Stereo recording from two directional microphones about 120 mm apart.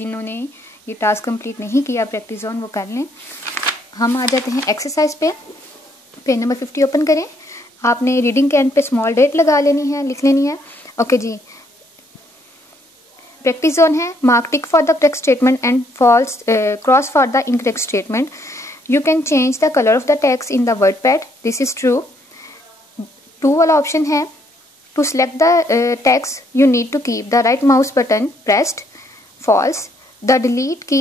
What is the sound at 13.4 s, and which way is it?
A woman's voice, 25° left (ahead or behind).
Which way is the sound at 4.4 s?
25° left (ahead or behind).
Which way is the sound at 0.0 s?
20° left (ahead or behind).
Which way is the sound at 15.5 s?
25° left (ahead or behind).